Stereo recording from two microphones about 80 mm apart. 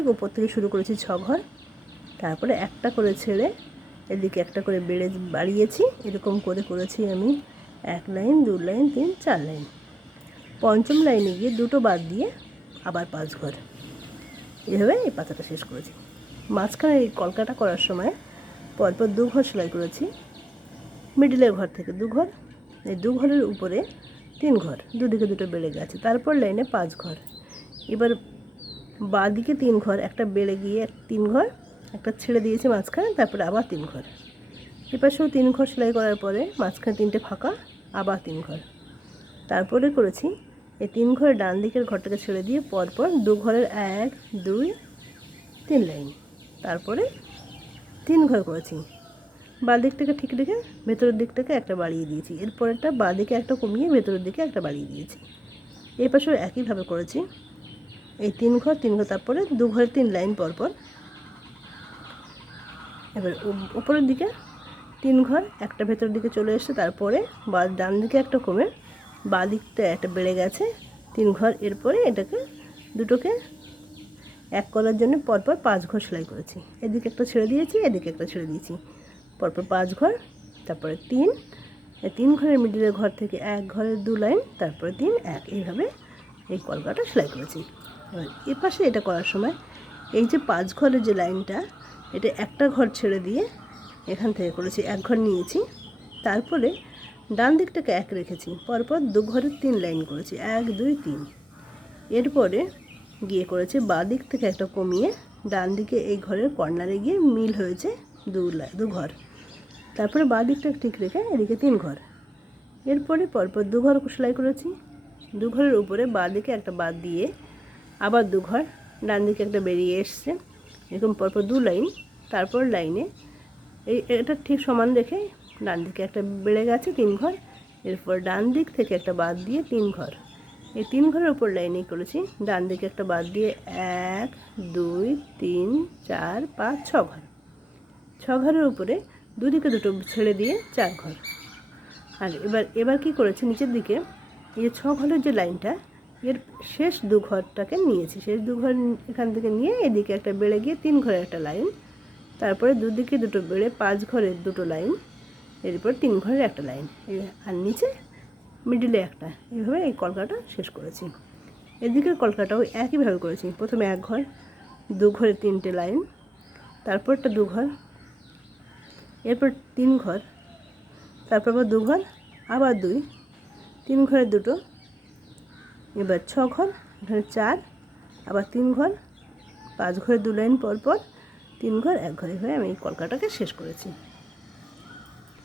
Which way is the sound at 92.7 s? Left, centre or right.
Centre.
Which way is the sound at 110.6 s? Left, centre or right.
Right.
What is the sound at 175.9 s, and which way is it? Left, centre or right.
Speech, right.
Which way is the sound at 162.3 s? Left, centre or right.
Centre.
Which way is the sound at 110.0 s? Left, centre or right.
Centre.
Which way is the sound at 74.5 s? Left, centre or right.
Centre.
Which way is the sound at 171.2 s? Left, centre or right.
Right.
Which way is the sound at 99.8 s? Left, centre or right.
Centre.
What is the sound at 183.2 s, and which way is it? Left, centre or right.
Speech, centre.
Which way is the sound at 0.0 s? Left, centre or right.
Right.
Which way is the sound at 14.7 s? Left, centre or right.
Right.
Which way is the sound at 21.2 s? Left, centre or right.
Centre.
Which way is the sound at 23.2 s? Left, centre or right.
Right.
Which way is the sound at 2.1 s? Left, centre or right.
Right.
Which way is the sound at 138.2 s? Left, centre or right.
Centre.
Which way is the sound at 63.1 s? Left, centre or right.
Right.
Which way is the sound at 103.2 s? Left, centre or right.
Centre.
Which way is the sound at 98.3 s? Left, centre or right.
Centre.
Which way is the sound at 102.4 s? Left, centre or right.
Centre.